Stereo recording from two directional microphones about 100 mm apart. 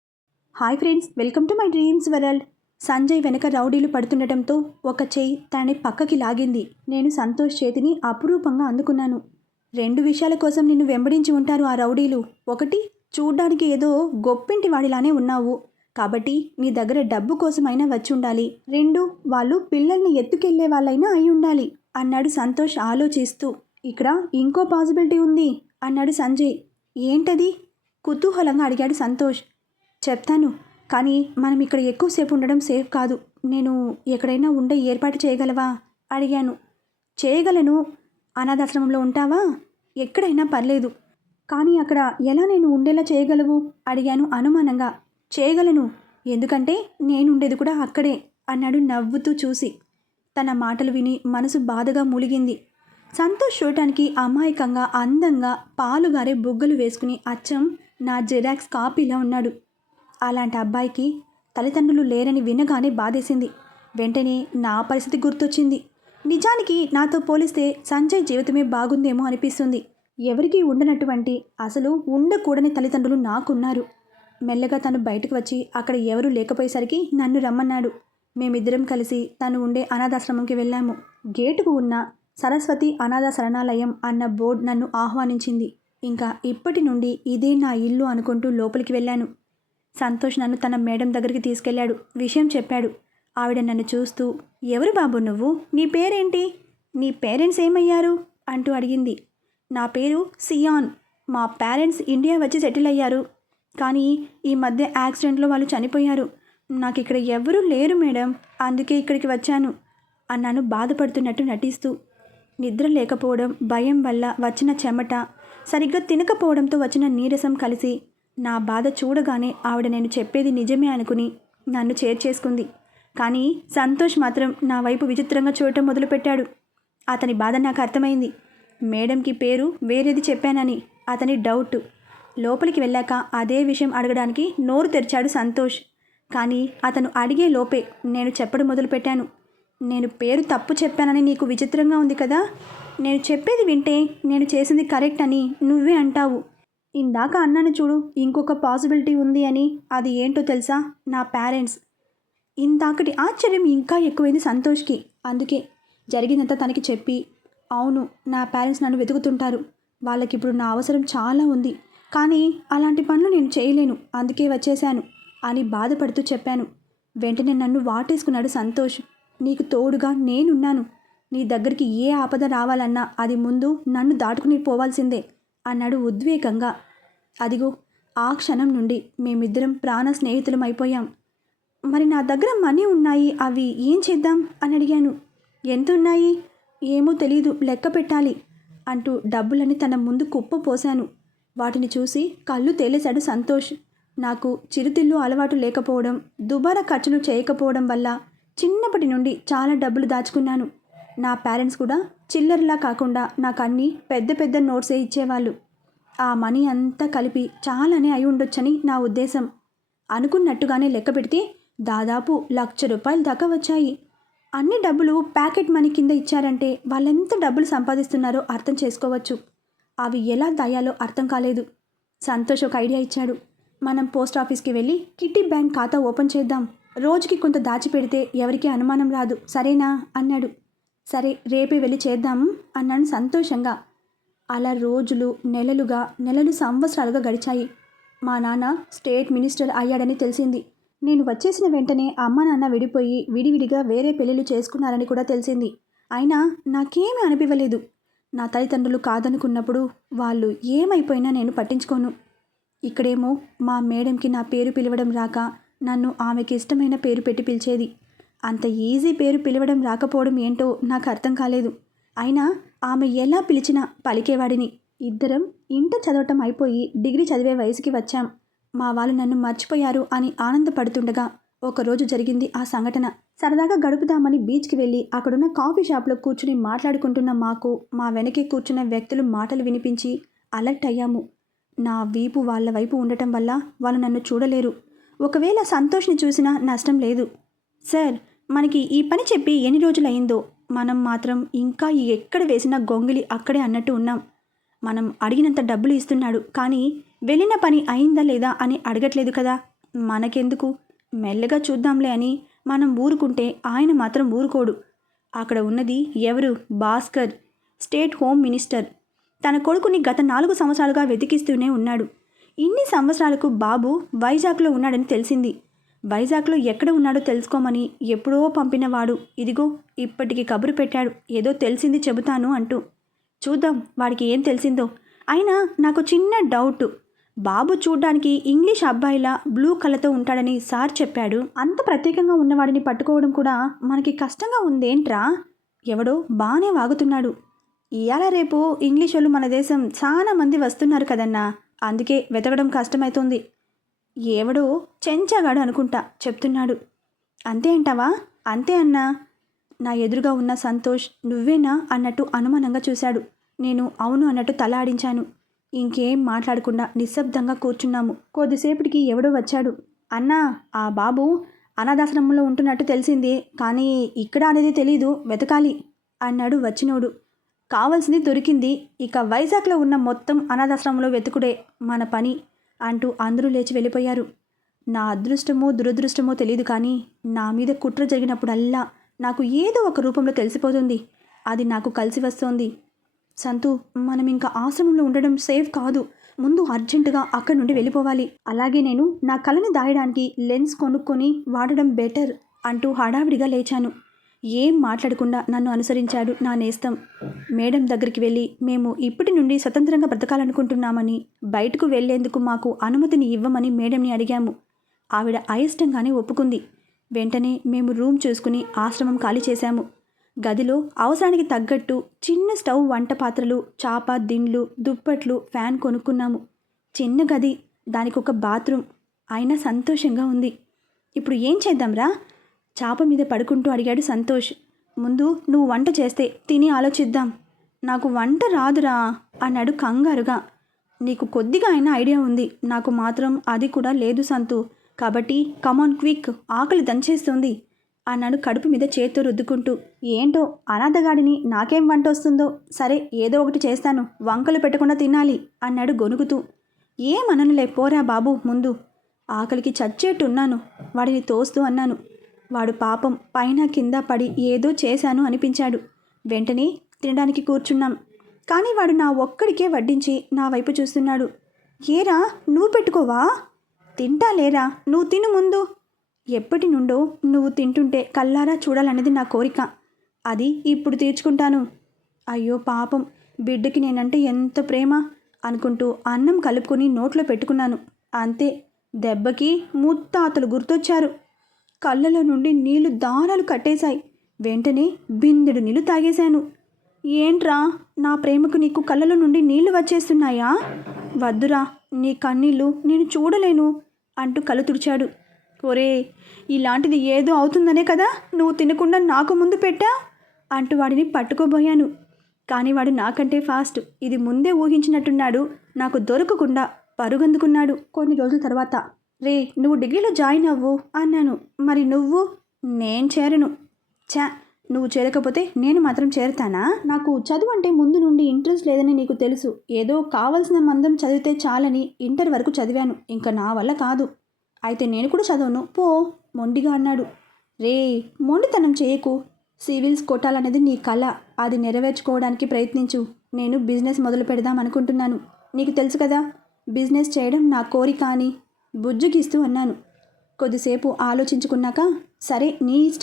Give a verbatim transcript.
Hi friends, welcome to my dreams world. Sanjay వెనక రౌడీలు పడుతుండటంతో ఒక చెయ్యి తనని పక్కకి లాగింది. నేను సంతోష్ చేతిని అపురూపంగా అందుకున్నాను. రెండు విషయాల కోసం నిన్ను వెంబడించి ఉంటారు ఆ రౌడీలు. ఒకటి, చూడ్డానికి ఏదో గొప్పింటి వాడిలానే ఉన్నావు కాబట్టి నీ దగ్గర డబ్బు కోసమైనా వచ్చి ఉండాలి. రెండు, వాళ్ళు పిల్లల్ని ఎత్తుకెళ్లే వాళ్ళైనా అయి ఉండాలి అన్నాడు సంతోష్ ఆలోచిస్తూ. ఇక్కడ ఇంకో పాసిబిలిటీ ఉంది అన్నాడు సంజయ్. ఏంటది? కుతూహలంగా అడిగాడు సంతోష్. చెప్తాను, కానీ మనం ఇక్కడ ఎక్కువసేపు ఉండడం సేఫ్ కాదు. నేను ఎక్కడైనా ఉండే ఏర్పాటు చేయగలవా అడిగాను. చేయగలను. అనాథాశ్రమంలో ఉంటావా? ఎక్కడైనా పర్లేదు, కానీ అక్కడ ఎలా నేను ఉండేలా చేయగలవు అడిగాను అనుమానంగా. చేయగలను, ఎందుకంటే నేనుండేది కూడా అక్కడే అన్నాడు నవ్వుతూ చూసి. తన మాటలు విని మనసు బాధగా మూలిగింది. సంతోష్ చూడటానికి అమాయకంగా, అందంగా, పాలుగారే బుగ్గలు వేసుకుని అచ్చం నా జెరాక్స్ కాపీలా ఉన్నాడు. అలాంటి అబ్బాయికి తల్లిదండ్రులు లేరని వినగానే బాధేసింది. వెంటనే నా పరిస్థితి గుర్తొచ్చింది. నిజానికి నాతో పోలిస్తే సంజయ్ జీవితమే బాగుందేమో అనిపిస్తుంది. ఎవరికీ ఉండనటువంటి, అసలు ఉండకూడని తల్లిదండ్రులు నాకున్నారు. మెల్లగా తను బయటకు వచ్చి అక్కడ ఎవరూ లేకపోయేసరికి నన్ను రమ్మన్నాడు. మేమిద్దరం కలిసి తను ఉండే అనాథాశ్రమంకి వెళ్ళాము. గేటుకు ఉన్న సరస్వతి అనాథ శరణాలయం అన్న బోర్డు నన్ను ఆహ్వానించింది. ఇంకా ఇప్పటి నుండి ఇదే నా ఇల్లు అనుకుంటూ లోపలికి వెళ్ళాను. సంతోష్ నన్ను తన మేడం దగ్గరికి తీసుకెళ్లాడు. విషయం చెప్పాడు. ఆవిడ నన్ను చూస్తూ, ఎవరు బాబు నువ్వు? నీ పేరేంటి? నీ పేరెంట్స్ ఏమయ్యారు అంటూ అడిగింది. నా పేరు సియాన్. మా పేరెంట్స్ ఇండియా వచ్చి సెటిల్ అయ్యారు, కానీ ఈ మధ్య యాక్సిడెంట్లో వాళ్ళు చనిపోయారు. నాకు ఇక్కడ ఎవరూ లేరు మేడం, అందుకే ఇక్కడికి వచ్చాను అన్నాను బాధపడుతున్నట్టు నటిస్తూ. నిద్ర లేకపోవడం, భయం వల్ల వచ్చిన చెమట, సరిగ్గా తినకపోవడంతో వచ్చిన నీరసం కలిసి నా బాధ చూడగానే ఆవిడ నేను చెప్పేది నిజమే అనుకుని నన్ను చేర్చేసుకుంది. కానీ సంతోష్ మాత్రం నా వైపు విచిత్రంగా చూడటం మొదలుపెట్టాడు. అతని బాధ నాకు అర్థమైంది. మేడంకి పేరు వేరేది చెప్పానని అతని డౌట్. లోపలికి వెళ్ళాక అదే విషయం అడగడానికి నోరు తెరిచాడు సంతోష్. కానీ అతను అడిగే లోపే నేను చెప్పడం మొదలుపెట్టాను. నేను పేరు తప్పు చెప్పానని నీకు విచిత్రంగా ఉంది కదా? నేను చెప్పేది వింటే నేను చేసింది కరెక్ట్ అని నువ్వే అంటావు. ఇందాక అన్నాను చూడు, ఇంకొక పాసిబిలిటీ ఉంది అని. అది ఏంటో తెలుసా? నా పేరెంట్స్. ఇందాకటి ఆశ్చర్యం ఇంకా ఎక్కువైంది సంతోష్కి. అందుకే జరిగిందంతా తనకి చెప్పి, అవును, నా పేరెంట్స్ నన్ను వెతుకుతుంటారు. వాళ్ళకి ఇప్పుడు నా అవసరం చాలా ఉంది, కానీ అలాంటి పనులు నేను చేయలేను, అందుకే వచ్చేశాను అని బాధపడుతూ చెప్పాను. వెంటనే నన్ను వాటేసుకున్నాడు సంతోష్. నీకు తోడుగా నేనున్నాను. నీ దగ్గరికి ఏ ఆపద రావాలన్నా అది ముందు నన్ను దాటుకుని పోవాల్సిందే అన్నాడు ఉద్వేగంగా. అదిగో ఆ క్షణం నుండి మేమిద్దరం ప్రాణ స్నేహితులం అయిపోయాం. మరి నా దగ్గర మనీ ఉన్నాయి, అవి ఏం చేద్దాం అని అడిగాను. ఎంత ఉన్నాయి? ఏమో తెలీదు, లెక్క పెట్టాలి అంటూ డబ్బులని తన ముందు కుప్ప పోశాను. వాటిని చూసి కళ్ళు తేలేశాడు సంతోష్. నాకు చిరుతిళ్ళు అలవాటు లేకపోవడం, దుబారా ఖర్చులు చేయకపోవడం వల్ల చిన్నప్పటి నుండి చాలా డబ్బులు దాచుకున్నాను. నా పేరెంట్స్ కూడా చిల్లరలా కాకుండా నాకు అన్నీ పెద్ద పెద్ద నోట్సే ఇచ్చేవాళ్ళు. ఆ మనీ అంతా కలిపి చాలానే అయి ఉండొచ్చని నా ఉద్దేశం. అనుకున్నట్టుగానే లెక్క పెడితే దాదాపు లక్ష రూపాయలు దాకా వచ్చాయి. అన్ని డబ్బులు ప్యాకెట్ మనీ కింద ఇచ్చారంటే వాళ్ళెంత డబ్బులు సంపాదిస్తున్నారో అర్థం చేసుకోవచ్చు. అవి ఎలా దాయాలో అర్థం కాలేదు. సంతోష్ ఒక ఐడియా ఇచ్చాడు. మనం పోస్ట్ ఆఫీస్కి వెళ్ళి కిట్టి బ్యాంక్ ఖాతా ఓపెన్ చేద్దాం. రోజుకి కొంత దాచిపెడితే ఎవరికీ అనుమానం రాదు, సరేనా అన్నాడు. సరే, రేపే వెళ్ళి చేద్దాం అన్నాను సంతోషంగా. అలా రోజులు నెలలుగా, నెలలు సంవత్సరాలుగా గడిచాయి. మా నాన్న స్టేట్ మినిస్టర్ అయ్యాడని తెలిసింది. నేను వచ్చేసిన వెంటనే అమ్మ నాన్న విడిపోయి విడివిడిగా వేరే పెళ్ళిళ్ళు చేసుకున్నారని కూడా తెలిసింది. అయినా నాకేమీ అనిపించలేదు. నా తల్లిదండ్రులు కాదనుకున్నప్పుడు వాళ్ళు ఏమైపోయినా నేను పట్టించుకోను. ఇక్కడేమో మా మేడంకి నా పేరు పిలవడం రాక నన్ను ఆమెకి ఇష్టమైన పేరు పెట్టి పిలిచేది. అంత ఈజీ పేరు పిలవడం రాకపోవడం ఏంటో నాకు అర్థం కాలేదు. అయినా ఆమె ఎలా పిలిచినా పలికేవాడిని. ఇద్దరం ఇంటర్ చదవటం అయిపోయి డిగ్రీ చదివే వయసుకి వచ్చాం. మా వాళ్ళు నన్ను మర్చిపోయారు అని ఆనందపడుతుండగా ఒకరోజు జరిగింది ఆ సంఘటన. సరదాగా గడుపుదామని బీచ్కి వెళ్ళి అక్కడున్న కాఫీ షాప్లో కూర్చుని మాట్లాడుకుంటున్న మాకు మా వెనకే కూర్చున్న వ్యక్తులు మాటలు వినిపించి అలర్ట్ అయ్యాము. నా వీపు వాళ్ళ వైపు ఉండటం వల్ల వాళ్ళు నన్ను చూడలేరు. ఒకవేళ సంతోష్ని చూసినా నష్టం లేదు. సార్, మనకి ఈ పని చెప్పి ఎన్ని రోజులయ్యిందో, మనం మాత్రం ఇంకా ఎక్కడ వేసిన గొంగిలి అక్కడే అన్నట్టు ఉన్నాం. మనం అడిగినంత డబ్బులు ఇస్తున్నాడు, కానీ వెళ్ళిన పని అయిందా లేదా అని అడగట్లేదు కదా. మనకెందుకు, మెల్లగా చూద్దాంలే అని మనం ఊరుకుంటే ఆయన మాత్రం ఊరుకోడు. అక్కడ ఉన్నది ఎవరు? Bhaskar, state home minister. తన కొడుకుని గత నాలుగు సంవత్సరాలుగా వెతికిస్తూనే ఉన్నాడు. ఇన్ని సంవత్సరాలకు బాబు వైజాగ్లో ఉన్నాడని తెలిసింది. వైజాగ్లో ఎక్కడ ఉన్నాడో తెలుసుకోమని ఎప్పుడో పంపినవాడు ఇదిగో ఇప్పటికి కబురు పెట్టాడు. ఏదో తెలిసింది చెబుతాను అంటూ. చూద్దాం వాడికి ఏం తెలిసిందో. అయినా నాకు చిన్న డౌట్. బాబు చూడ్డానికి ఇంగ్లీష్ అబ్బాయిలా బ్లూ కళ్ళతో ఉంటాడని సార్ చెప్పాడు. అంత ప్రత్యేకంగా ఉన్నవాడిని పట్టుకోవడం కూడా మనకి కష్టంగా ఉందేంట్రా? ఎవడో బాగానే వాగుతున్నాడు. ఇవాళ రేపు ఇంగ్లీష్ వాళ్ళు మన దేశం చాలా మంది వస్తున్నారు కదన్నా, అందుకే వెతకడం కష్టమవుతుంది. ఎవడో చెంచగాడు అనుకుంటా చెప్తున్నాడు. అంతే అంటావా? అంతే అన్నా. నా ఎదురుగా ఉన్న సంతోష్ నువ్వేనా అన్నట్టు అనుమానంగా చూశాడు. నేను అవును అన్నట్టు తల ఆడించాను. ఇంకేం మాట్లాడకుండా నిశ్శబ్దంగా కూర్చున్నాము. కొద్దిసేపటికి ఎవడో వచ్చాడు. అన్నా, ఆ బాబు అనాథాశ్రమంలో ఉంటున్నట్టు తెలిసింది, కానీ ఇక్కడ అనేది తెలీదు, వెతకాలి అన్నాడు వచ్చినోడు. కావాల్సింది దొరికింది, ఇక వైజాగ్లో ఉన్న మొత్తం అనాథాశ్రమంలో వెతుకుడే మన పని అంటూ అందరూ లేచి వెళ్ళిపోయారు. నా అదృష్టమో దురదృష్టమో తెలియదు, కానీ నా మీద కుట్ర జరిగినప్పుడల్లా నాకు ఏదో ఒక రూపంలో తెలిసిపోతుంది. అది నాకు కలిసి వస్తోంది. సంతు, మనం ఇంకా ఆశ్రమంలో ఉండడం సేఫ్ కాదు. ముందు అర్జెంటుగా అక్కడి నుండి వెళ్ళిపోవాలి. అలాగే నేను నా కళ్ళని దాయడానికి లెన్స్ కొనుక్కొని వాడడం బెటర్ అంటూ హడావిడిగా లేచాను. ఏం మాట్లాడకుండా నన్ను అనుసరించాడు నా నేస్తం. మేడం దగ్గరికి వెళ్ళి మేము ఇప్పటి నుండి స్వతంత్రంగా బ్రతకాలనుకుంటున్నామని, బయటకు వెళ్లేందుకు మాకు అనుమతిని ఇవ్వమని మేడంని అడిగాము. ఆవిడ అయిష్టంగానే ఒప్పుకుంది. వెంటనే మేము రూమ్ చూసుకుని ఆశ్రమం ఖాళీ చేశాము. గదిలో అవసరానికి తగ్గట్టు చిన్న స్టవ్, వంట పాత్రలు, చాప, దిండ్లు, దుప్పట్లు, ఫ్యాన్ కొనుక్కున్నాము. చిన్న గది, దానికి ఒక బాత్రూమ్, అయినా సంతోషంగా ఉంది. ఇప్పుడు ఏం చేద్దాంరా? చాప మీద పడుకుంటూ అడిగాడు సంతోష్. ముందు నువ్వు వంట చేస్తే తిని ఆలోచిద్దాం. నాకు వంట రాదురా అన్నాడు కంగారుగా. నీకు కొద్దిగా అయినా ఐడియా ఉంది, నాకు మాత్రం అది కూడా లేదు సంతు. కాబట్టి కమాన్ క్విక్, ఆకలి దంచేస్తుంది అన్నాడు కడుపు మీద చేత్తో రుద్దుకుంటూ. ఏంటో అనాథగాడిని, నాకేం వంట వస్తుందో. సరే ఏదో ఒకటి చేస్తాను, వంకలు పెట్టకుండా తినాలి అన్నాడు గొనుగుతూ. ఏమననులే, పోరా బాబు ముందు, ఆకలికి చచ్చేట్టున్నాను వాడిని తోస్తూ అన్నాను. వాడు పాపం పైన కింద పడి ఏదో చేశాను అనిపించాడు. వెంటనే తినడానికి కూర్చున్నాం. కానీ వాడు నా ఒక్కడికే వడ్డించి నా వైపు చూస్తున్నాడు. ఏరా, నువ్వు పెట్టుకోవా? తింటా లేరా, నువ్వు తిను ముందు. ఎప్పటి నుండో నువ్వు తింటుంటే కల్లారా చూడాలనేది నా కోరిక. అది ఇప్పుడు తీర్చుకుంటాను. అయ్యో పాపం, బిడ్డకి నేనంటే ఎంత ప్రేమ అనుకుంటూ అన్నం కలుపుకొని నోట్లో పెట్టుకున్నాను. అంతే, దెబ్బకి ముత్తాతలు గుర్తొచ్చారు. కళ్ళలో నుండి నీళ్లు దారాలు కట్టేశాయి. వెంటనే బిందెడు నీళ్లు తాగేశాను. ఏంట్రా, నా ప్రేమకు నీకు కళ్ళలో నుండి నీళ్లు వచ్చేస్తున్నాయా? వద్దురా, నీ కన్నీళ్ళు నేను చూడలేను అంటూ కళ్ళు తుడిచాడు. ఒరే, ఇలాంటిది ఏదో అవుతుందనే కదా నువ్వు తినకుండా నాకు ముందు పెట్టా అంటూ వాడిని పట్టుకోబోయాను. కానీ వాడు నాకంటే ఫాస్ట్. ఇది ముందే ఊహించినట్టున్నాడు. నాకు దొరకకుండా పరుగందుకున్నాడు. కొన్ని రోజుల తర్వాత, రే నువ్వు డిగ్రీలో జాయిన్ అవ్వు అన్నాను. మరి నువ్వు? నేను చేరను. చా, నువ్వు చేరకపోతే నేను మాత్రం చేరతానా? నాకు చదువు అంటే ముందు నుండి ఇంట్రెస్ట్ లేదని నీకు తెలుసు. ఏదో కావాల్సిన మందం చదివితే చాలని ఇంటర్ వరకు చదివాను. ఇంకా నా వల్ల కాదు. అయితే నేను కూడా చదవను, పో మొండిగా అన్నాడు. రే, మొండితనం చేయకు. సివిల్స్ కొట్టాలనేది నీ కళ, అది నెరవేర్చుకోవడానికి ప్రయత్నించు. నేను బిజినెస్ మొదలు పెడదాం అనుకుంటున్నాను. నీకు తెలుసు కదా బిజినెస్ చేయడం నా కోరిక అని బుజ్జగిస్తూ అన్నాను. కొద్దిసేపు ఆలోచించుకున్నాక, సరే నీ ఇష్టం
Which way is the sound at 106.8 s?
20° left (ahead or behind).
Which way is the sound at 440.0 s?
30° left (ahead or behind).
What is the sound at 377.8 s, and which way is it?
Speech, 25° left (ahead or behind).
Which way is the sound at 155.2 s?
45° left (ahead or behind).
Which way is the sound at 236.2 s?
40° left (ahead or behind).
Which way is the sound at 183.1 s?
25° left (ahead or behind).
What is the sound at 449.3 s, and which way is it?
A woman's voice, 25° left (ahead or behind).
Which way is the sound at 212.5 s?
30° left (ahead or behind).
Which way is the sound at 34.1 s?
35° left (ahead or behind).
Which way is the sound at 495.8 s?
15° left (ahead or behind).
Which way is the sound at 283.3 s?
30° left (ahead or behind).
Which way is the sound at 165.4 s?
35° left (ahead or behind).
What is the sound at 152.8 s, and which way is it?
Speech, 30° left (ahead or behind).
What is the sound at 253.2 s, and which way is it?
Speech, 25° left (ahead or behind).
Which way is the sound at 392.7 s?
20° left (ahead or behind).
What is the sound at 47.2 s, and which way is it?
Speech, 30° left (ahead or behind).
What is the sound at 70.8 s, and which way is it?
A woman's voice, 35° left (ahead or behind).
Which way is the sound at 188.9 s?
25° left (ahead or behind).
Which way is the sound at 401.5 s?
20° left (ahead or behind).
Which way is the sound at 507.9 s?
30° left (ahead or behind).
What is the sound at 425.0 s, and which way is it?
A woman's voice, 15° left (ahead or behind).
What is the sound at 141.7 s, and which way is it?
Speech, 25° left (ahead or behind).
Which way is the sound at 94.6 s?
15° left (ahead or behind).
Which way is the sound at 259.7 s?
30° left (ahead or behind).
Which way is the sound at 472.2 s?
25° left (ahead or behind).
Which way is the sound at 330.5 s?
15° left (ahead or behind).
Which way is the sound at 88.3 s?
20° left (ahead or behind).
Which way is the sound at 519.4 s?
50° left (ahead or behind).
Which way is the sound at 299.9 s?
5° left (ahead or behind).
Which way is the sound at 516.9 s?
45° left (ahead or behind).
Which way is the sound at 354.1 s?
20° left (ahead or behind).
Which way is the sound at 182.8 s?
15° left (ahead or behind).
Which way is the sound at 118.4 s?
20° left (ahead or behind).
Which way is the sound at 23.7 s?
40° left (ahead or behind).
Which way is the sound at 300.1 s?
15° left (ahead or behind).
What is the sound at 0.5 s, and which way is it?
A woman's voice, 30° left (ahead or behind).